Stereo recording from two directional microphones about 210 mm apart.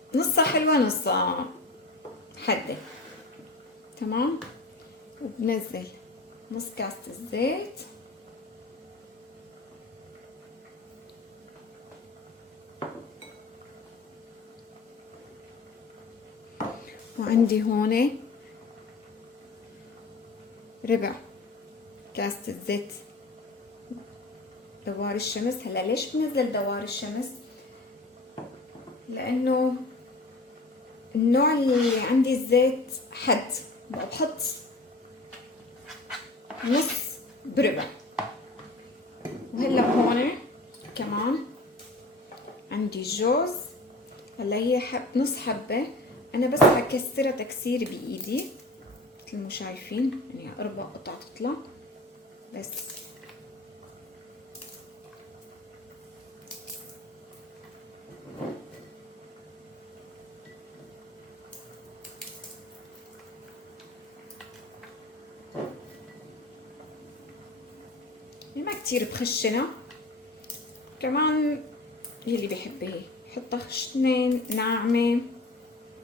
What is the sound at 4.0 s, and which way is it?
Speech, 50° left (ahead or behind).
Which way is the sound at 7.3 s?
50° left (ahead or behind).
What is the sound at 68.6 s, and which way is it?
A woman's voice, 50° left (ahead or behind).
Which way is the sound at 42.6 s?
50° left (ahead or behind).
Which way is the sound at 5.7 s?
45° left (ahead or behind).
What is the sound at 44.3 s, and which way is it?
A woman's voice, 50° left (ahead or behind).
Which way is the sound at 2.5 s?
50° left (ahead or behind).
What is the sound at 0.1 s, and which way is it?
A woman's voice, 50° left (ahead or behind).